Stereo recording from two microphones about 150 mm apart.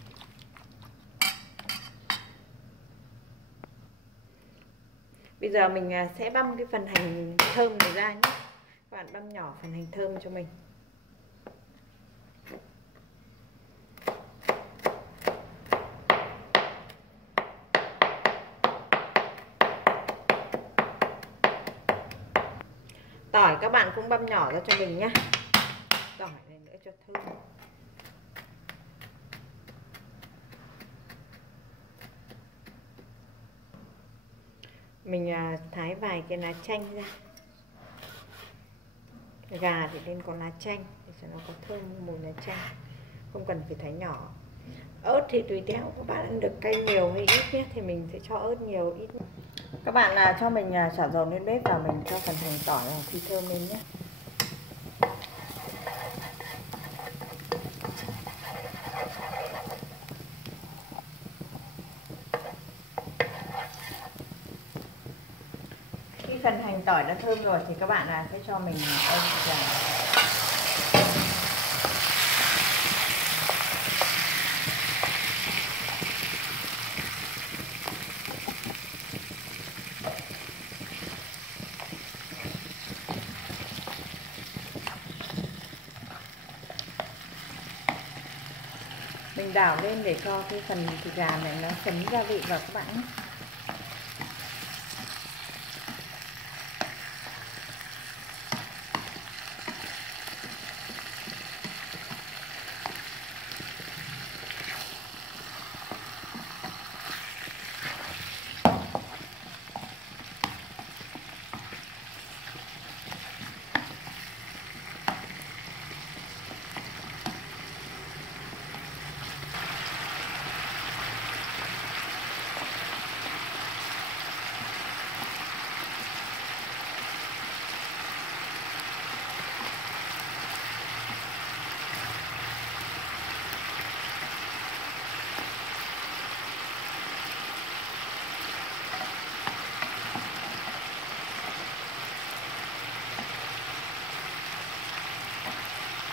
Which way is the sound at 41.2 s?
70° right (ahead or behind).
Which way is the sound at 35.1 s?
75° right (ahead or behind).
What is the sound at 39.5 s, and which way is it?
A woman's voice, 90° right.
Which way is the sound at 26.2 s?
60° right (ahead or behind).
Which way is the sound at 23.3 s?
65° right (ahead or behind).